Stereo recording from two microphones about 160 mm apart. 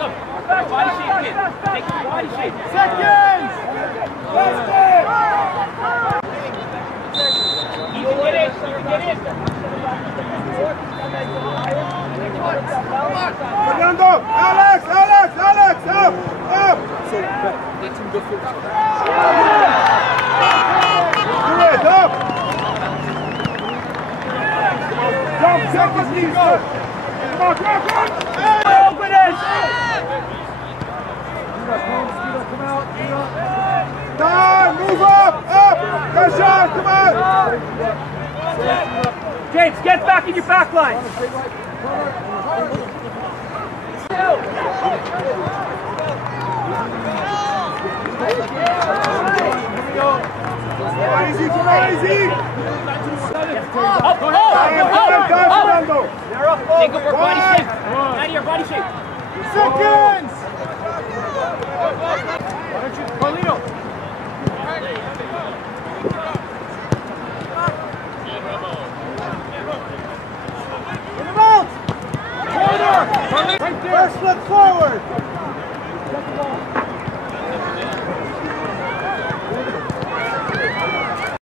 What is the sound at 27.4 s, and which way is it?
Speech, 10° right (ahead or behind).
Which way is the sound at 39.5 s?
10° left (ahead or behind).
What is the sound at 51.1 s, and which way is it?
Speech, 15° right (ahead or behind).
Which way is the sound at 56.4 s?
15° right (ahead or behind).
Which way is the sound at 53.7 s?
20° left (ahead or behind).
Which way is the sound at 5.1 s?
5° right (ahead or behind).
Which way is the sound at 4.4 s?
20° left (ahead or behind).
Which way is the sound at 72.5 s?
Centre (ahead or behind).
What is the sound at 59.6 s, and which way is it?
Speech, 20° left (ahead or behind).